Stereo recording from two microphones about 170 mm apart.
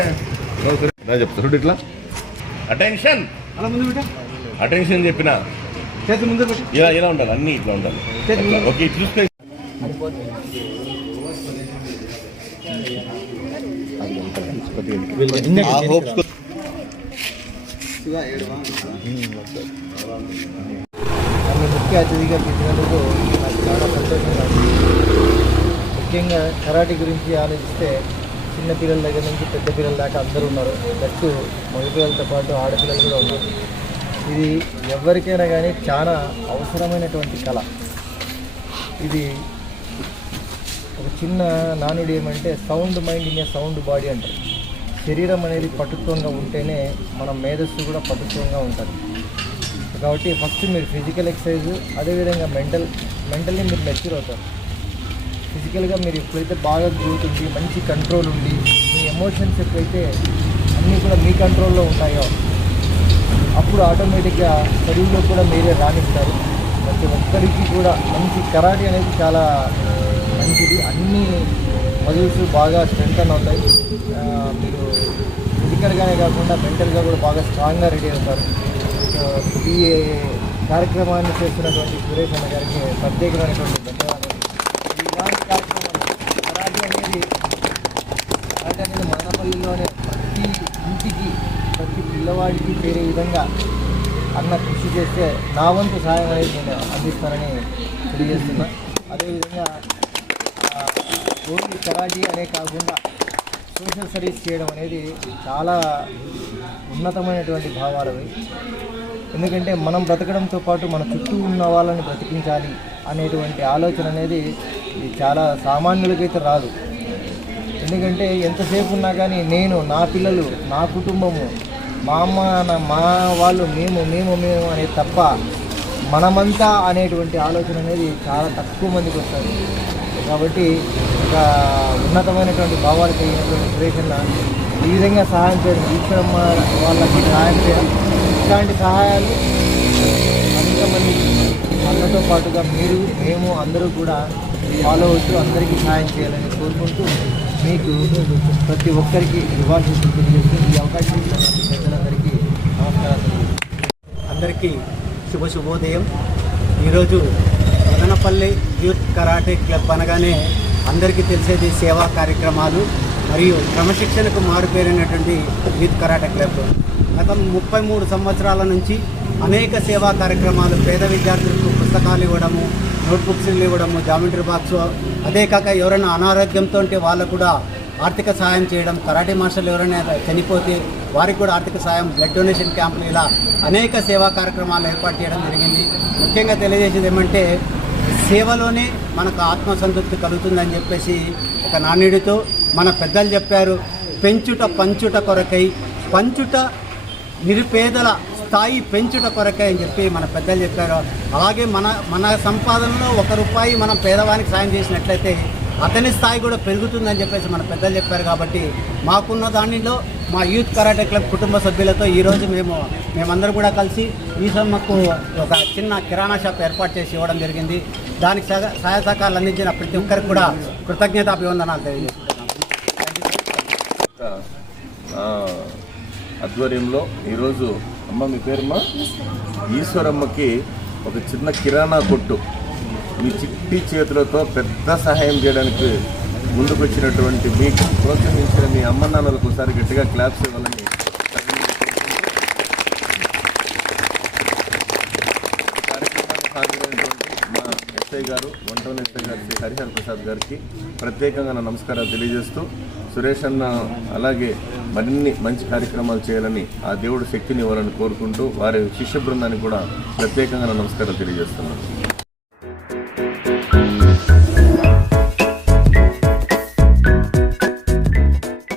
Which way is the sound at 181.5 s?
25° left (ahead or behind).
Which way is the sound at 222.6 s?
75° left (ahead or behind).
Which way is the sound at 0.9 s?
75° left (ahead or behind).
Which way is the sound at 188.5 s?
25° left (ahead or behind).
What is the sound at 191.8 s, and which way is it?
Speech, 15° left (ahead or behind).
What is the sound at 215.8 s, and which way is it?
Speech, 15° left (ahead or behind).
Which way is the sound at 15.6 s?
40° left (ahead or behind).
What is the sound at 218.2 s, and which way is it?
Speech, 20° left (ahead or behind).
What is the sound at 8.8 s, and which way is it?
A man's voice, 60° left (ahead or behind).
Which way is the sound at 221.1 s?
15° left (ahead or behind).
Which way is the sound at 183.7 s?
30° left (ahead or behind).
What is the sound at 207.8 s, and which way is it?
Speech, 20° left (ahead or behind).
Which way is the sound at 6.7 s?
55° left (ahead or behind).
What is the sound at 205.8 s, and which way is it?
Speech, 20° left (ahead or behind).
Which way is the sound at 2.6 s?
60° left (ahead or behind).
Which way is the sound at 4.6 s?
55° left (ahead or behind).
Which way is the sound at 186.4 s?
25° left (ahead or behind).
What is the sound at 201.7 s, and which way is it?
Speech, 20° left (ahead or behind).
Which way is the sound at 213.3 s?
20° left (ahead or behind).